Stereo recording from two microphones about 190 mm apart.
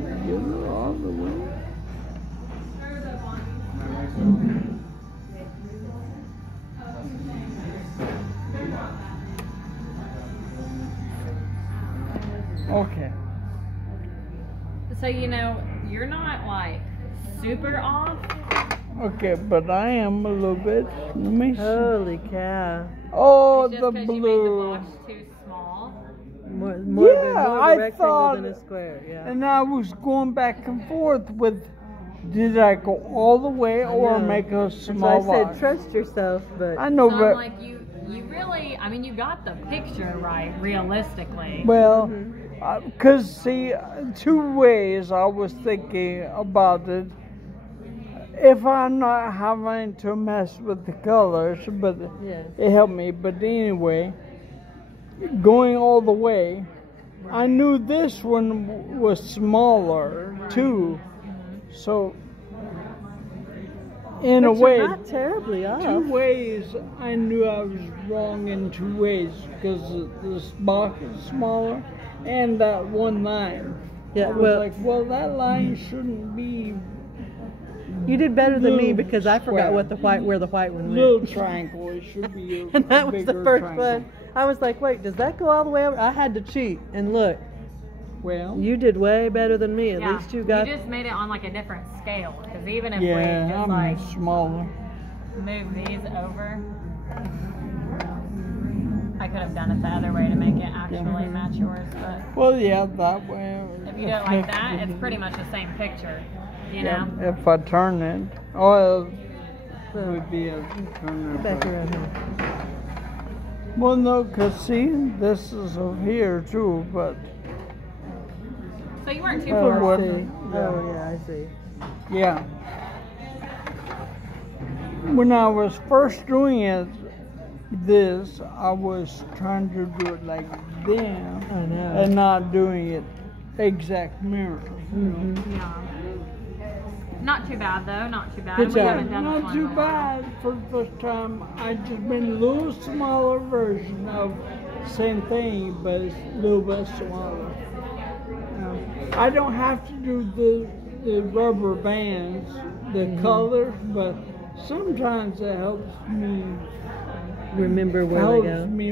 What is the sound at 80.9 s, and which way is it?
Speech, 25° right (ahead or behind).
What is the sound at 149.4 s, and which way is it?
A woman's voice, 20° right (ahead or behind).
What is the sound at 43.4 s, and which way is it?
Speech, 15° right (ahead or behind).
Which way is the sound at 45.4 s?
15° right (ahead or behind).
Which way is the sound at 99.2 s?
90° right.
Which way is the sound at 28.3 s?
15° left (ahead or behind).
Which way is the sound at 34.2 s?
Centre (ahead or behind).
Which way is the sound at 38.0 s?
55° right (ahead or behind).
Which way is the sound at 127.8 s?
20° left (ahead or behind).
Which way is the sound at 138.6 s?
25° right (ahead or behind).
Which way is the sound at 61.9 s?
20° left (ahead or behind).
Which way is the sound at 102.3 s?
35° right (ahead or behind).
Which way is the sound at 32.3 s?
20° right (ahead or behind).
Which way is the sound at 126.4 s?
Centre (ahead or behind).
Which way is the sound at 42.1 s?
10° left (ahead or behind).